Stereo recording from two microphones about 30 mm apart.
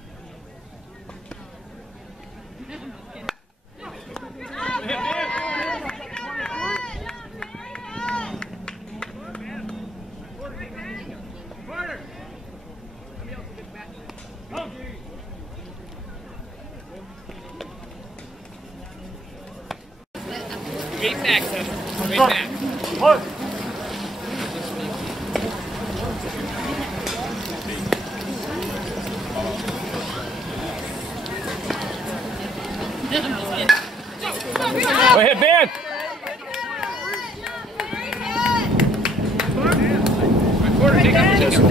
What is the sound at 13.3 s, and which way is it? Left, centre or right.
Vehicle, centre.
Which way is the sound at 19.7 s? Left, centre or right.
Centre.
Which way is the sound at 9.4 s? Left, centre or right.
Centre.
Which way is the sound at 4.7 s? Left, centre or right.
Left.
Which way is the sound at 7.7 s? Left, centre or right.
Left.